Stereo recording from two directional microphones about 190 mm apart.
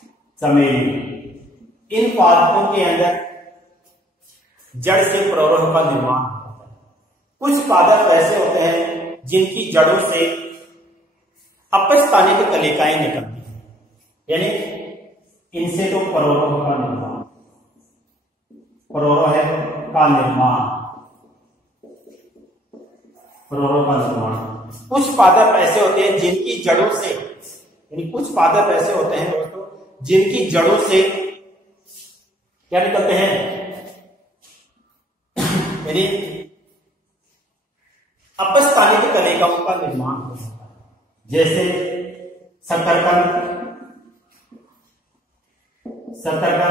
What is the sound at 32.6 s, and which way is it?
A man's voice, centre (ahead or behind).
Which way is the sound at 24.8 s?
Centre (ahead or behind).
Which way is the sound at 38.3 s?
25° right (ahead or behind).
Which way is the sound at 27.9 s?
5° right (ahead or behind).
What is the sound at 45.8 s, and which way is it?
Music, 10° left (ahead or behind).